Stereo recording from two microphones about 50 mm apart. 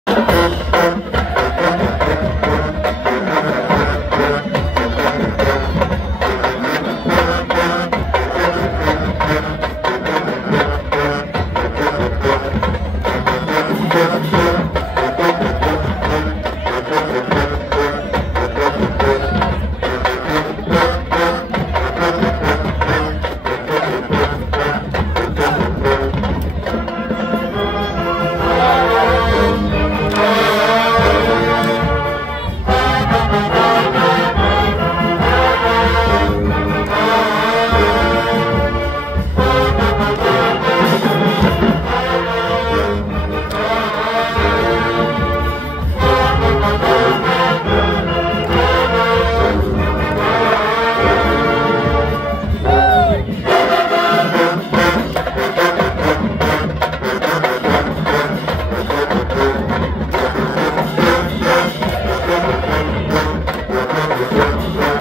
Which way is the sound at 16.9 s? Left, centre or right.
Centre.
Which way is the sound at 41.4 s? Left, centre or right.
Centre.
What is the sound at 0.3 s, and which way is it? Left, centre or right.
Music, right.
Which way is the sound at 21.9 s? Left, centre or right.
Centre.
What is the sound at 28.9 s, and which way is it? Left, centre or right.
Music, centre.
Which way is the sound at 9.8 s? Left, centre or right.
Right.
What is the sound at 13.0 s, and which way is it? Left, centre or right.
Music, right.